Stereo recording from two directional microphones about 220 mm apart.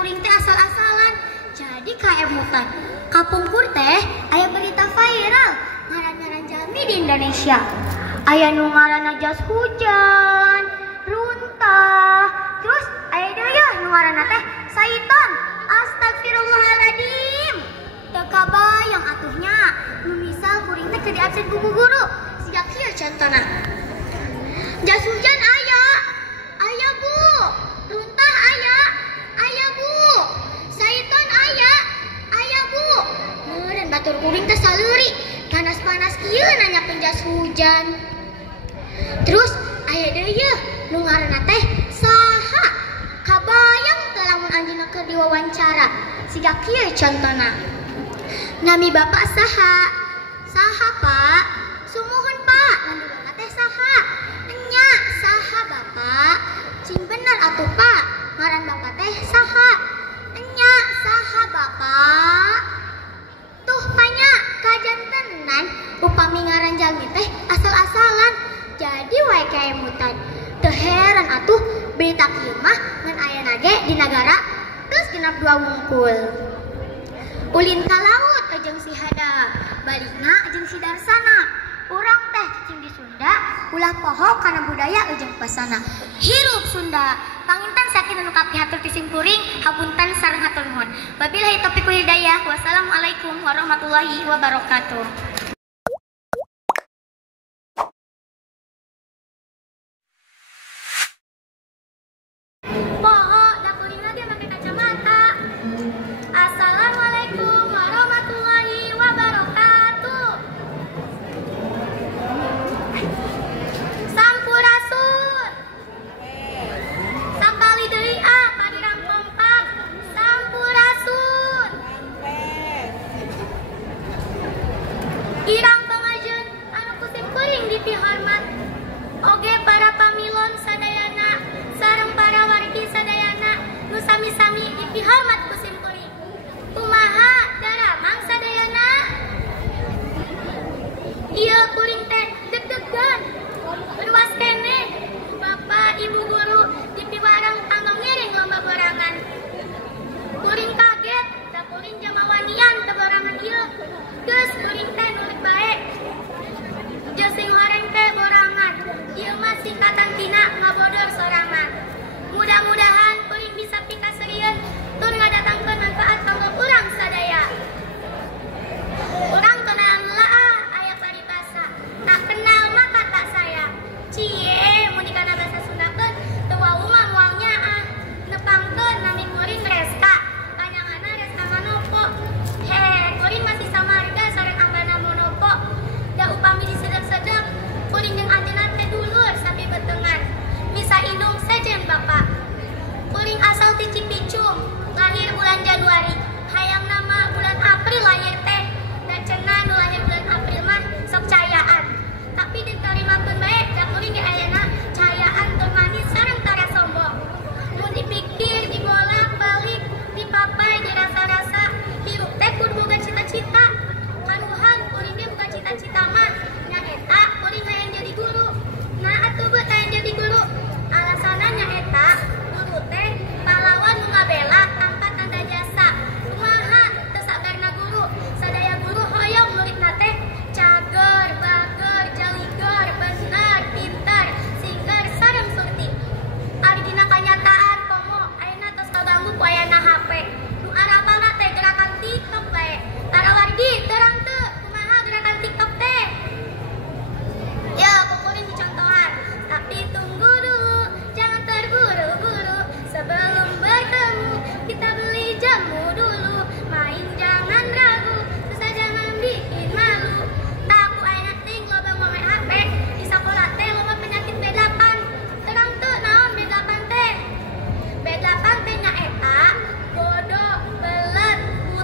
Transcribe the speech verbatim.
Teh asal-asalan jadi kaemutan. Kapungkur teh aya berita viral ngaran-ngaran jalmi di Indonesia. Aya nu ngaranna jas hujan, runtah, terus aya deuh nu ngaranna teh Saiton. Astagfirullahaladzim. Teu kabayang atuhnya nu misal kuring teh keur diabsen ku guru. Siga kieu contona. Jas hujan aya. Aya Bu. Runtah aya. Aya Bu. Saiton aya. Aya Bu. Meureun batur kuring teh saleuri. Panas-panas kieu nanyakeun jas hujan. Terus aya deui nu ngaranna teh saha? Kabayang teu lamun anjeunna keur diwawancara. Siga kieu contona. Nami Bapak saha? Saha Pak? Sumuhun Pak. Nami Bapak teh saha? Nya saha Bapak? Cing bener atuh Pak. Ngaran Bapak teh saha? Nya saha Bapak? Tuh tanya kajantenan upami ngaran jalmi teh asal-asalan jadi wae kaemutan. Teu heran atuh berita kieu mah ngan aya ge di nagara geus genep dua wungkul. Ulin ka laut jeung si Hada, balikna jeung si Darsana. Urang teh cicing di Sunda ulah poho kana budaya jeung pasana. Hirup Sunda. Panginten saking nu kapihatur ti sim kuring hapunten sareng hatur nuhun. Wabillahi taufiq wal hidayah. Wassalamualaikum warahmatullahi wabarakatuh. Irang pangajun anu kusim kuring dipihormat oge para pamilon sadayana sareng para wargi sadayana nu sami-sami dipihormat kusim kuring. Kumaha daramang sadayana? Ieu kuring teh deg-degan luas kene Bapak Ibu guru dipiwarang tanggung ngiring lomba borangan. Kuring kaget da kuring jamawanian teu borangan ieu. Geus kuring teh nulik bae. Jeung horeng teh borangan. Ieu mah singkatan tina ngabodor sorangan. Mudah-mudahan kuring bisa pikaseureun tur ngadatangkeun manfaat kanggo urang sadaya. Urang teu nalaah aya paribasa. Tak kenal maka tak sayang. Cie mun dikana basa Sundakeun teu wau mah moal nyaah. Nepangkeun nami kuring Reska. Panyanganna Reska Manopo. He, kuring masih samarga sareng ambana Monopo. Da upami disedep-sedep kuring jeung anjeunna teh dulur sapi betengan. Misa indung sejen Bapak. Kuring asal ti Cipicung, lahir bulan Januari. Hayang nama bulan April lahir teh. Da cenah nu lahir bulan April mah sok cahayaan. Tapi ditarimakeun bae da kuring ge ayeuna cahayaan teu manis sareng tara sombong. Mun dipikir dibolak-balik dipapai dirasa-rasa hirup teh kudu boga cita-cita. Kanuhan kuring ge boga cita-cita mah nyaeta kuring hayang jadi guru. Nah atuh beut hayang jadi guru. Alasanna nyaeta guru teh pahlawan nu ngabela tanpa tanda jasa. Kumaha teu sabarna guru? Sadaya guru hoyong muridna teh cager, bager, jaliger, bener, pintar, singger, sareng surti. Ari dina kanyataan komo ayeuna tos kaganggu ku ayana H P. Nu arapana teh gerakan TikTok bae. Para wargi terang teu kumaha gerakan TikTok teh? Ya, kukurin dicontohan. Tapi tunggu dulu, jangan terburu-buru. Sebelum bertemu, kita beli jamu dulu. Main jangan ragu, susah jangan bikin malu. Taku ayeuna ting loba ngomong H P. Di sakola teh loba penyakit B delapan. Terang teu naon B delapan teh? B delapan teh nyaeta bodoh, belet,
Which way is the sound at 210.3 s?
50° left (ahead or behind).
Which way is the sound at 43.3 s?
55° left (ahead or behind).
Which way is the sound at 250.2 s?
45° left (ahead or behind).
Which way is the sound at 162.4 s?
50° left (ahead or behind).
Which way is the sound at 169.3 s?
50° left (ahead or behind).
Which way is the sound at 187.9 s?
45° left (ahead or behind).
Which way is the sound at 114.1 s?
50° left (ahead or behind).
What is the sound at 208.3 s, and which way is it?
Music, 45° left (ahead or behind).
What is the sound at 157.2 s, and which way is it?
Music, 50° left (ahead or behind).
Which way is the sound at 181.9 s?
50° left (ahead or behind).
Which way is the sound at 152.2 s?
50° left (ahead or behind).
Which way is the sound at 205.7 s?
50° left (ahead or behind).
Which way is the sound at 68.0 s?
55° left (ahead or behind).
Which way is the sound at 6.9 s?
40° left (ahead or behind).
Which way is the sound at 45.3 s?
55° left (ahead or behind).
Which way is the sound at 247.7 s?
50° left (ahead or behind).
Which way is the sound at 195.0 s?
45° left (ahead or behind).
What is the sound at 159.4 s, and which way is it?
Speech, 50° left (ahead or behind).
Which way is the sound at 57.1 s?
50° left (ahead or behind).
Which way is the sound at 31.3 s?
50° left (ahead or behind).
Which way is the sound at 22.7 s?
45° left (ahead or behind).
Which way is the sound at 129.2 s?
50° left (ahead or behind).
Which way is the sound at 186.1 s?
50° left (ahead or behind).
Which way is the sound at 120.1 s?
50° left (ahead or behind).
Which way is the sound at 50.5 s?
55° left (ahead or behind).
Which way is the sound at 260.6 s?
45° left (ahead or behind).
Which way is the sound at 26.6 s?
55° left (ahead or behind).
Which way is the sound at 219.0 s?
45° left (ahead or behind).